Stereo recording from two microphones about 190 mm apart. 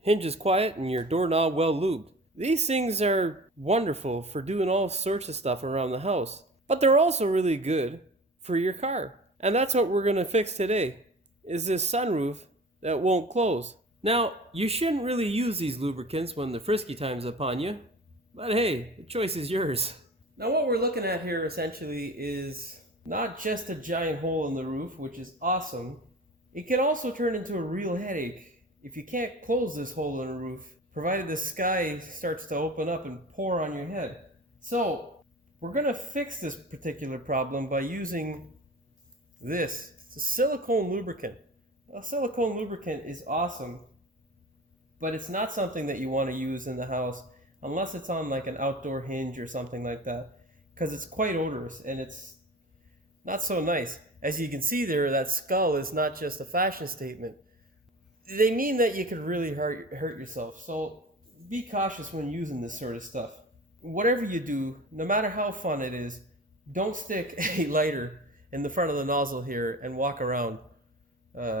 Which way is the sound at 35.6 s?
45° right (ahead or behind).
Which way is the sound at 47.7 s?
45° right (ahead or behind).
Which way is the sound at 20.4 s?
55° right (ahead or behind).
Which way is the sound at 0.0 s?
35° right (ahead or behind).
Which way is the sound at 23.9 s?
45° right (ahead or behind).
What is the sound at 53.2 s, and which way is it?
Speech, 45° right (ahead or behind).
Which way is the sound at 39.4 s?
45° right (ahead or behind).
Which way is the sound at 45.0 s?
45° right (ahead or behind).